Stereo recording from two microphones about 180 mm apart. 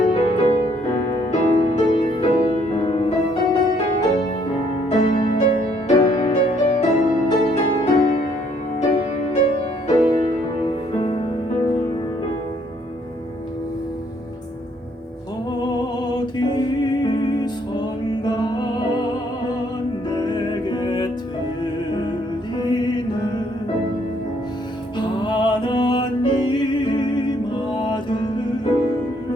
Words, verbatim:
하나님 아들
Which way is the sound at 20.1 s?
25° left (ahead or behind).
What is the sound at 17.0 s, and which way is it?
Music, 25° left (ahead or behind).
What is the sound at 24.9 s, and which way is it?
Music, 25° left (ahead or behind).